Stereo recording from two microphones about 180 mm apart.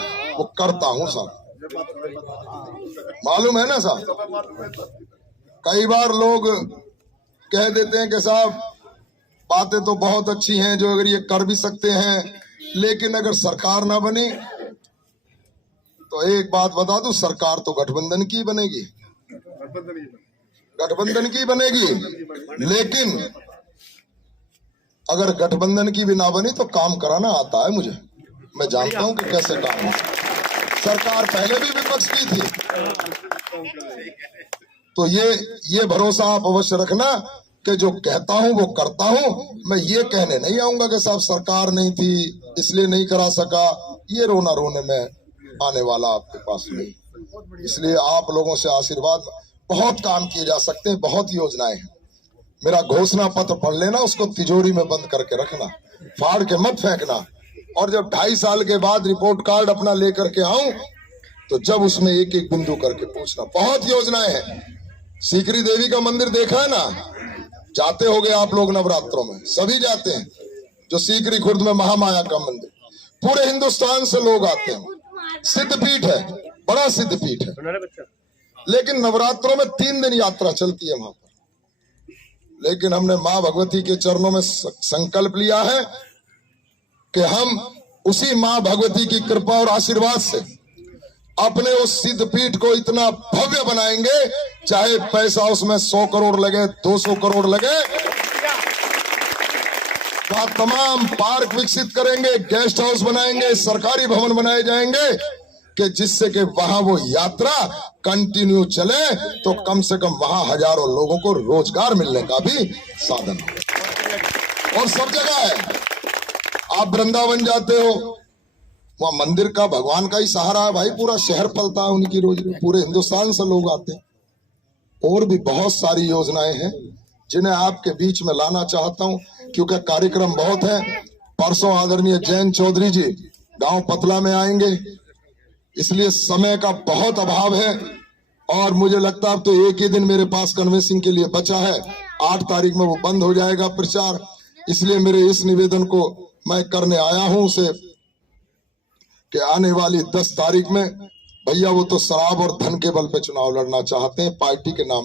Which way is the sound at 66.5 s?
30° right (ahead or behind).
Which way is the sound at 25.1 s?
25° right (ahead or behind).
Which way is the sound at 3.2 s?
25° right (ahead or behind).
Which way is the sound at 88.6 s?
30° right (ahead or behind).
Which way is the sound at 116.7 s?
30° right (ahead or behind).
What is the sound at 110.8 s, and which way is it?
Speech, 30° right (ahead or behind).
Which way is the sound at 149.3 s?
30° right (ahead or behind).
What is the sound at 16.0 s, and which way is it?
Speech, 25° right (ahead or behind).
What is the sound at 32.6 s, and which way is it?
Speech, 60° right (ahead or behind).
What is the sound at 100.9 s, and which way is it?
Speech, 30° right (ahead or behind).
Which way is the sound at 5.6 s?
25° right (ahead or behind).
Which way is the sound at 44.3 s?
25° right (ahead or behind).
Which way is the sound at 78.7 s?
25° right (ahead or behind).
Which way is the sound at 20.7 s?
25° right (ahead or behind).